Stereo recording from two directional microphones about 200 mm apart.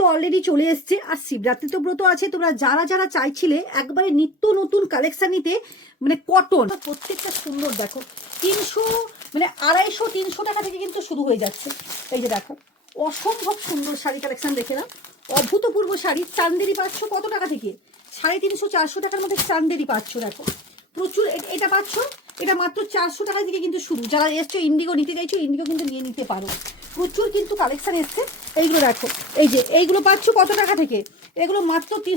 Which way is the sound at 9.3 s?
25° left (ahead or behind).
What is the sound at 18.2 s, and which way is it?
Speech, 30° left (ahead or behind).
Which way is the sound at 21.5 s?
30° left (ahead or behind).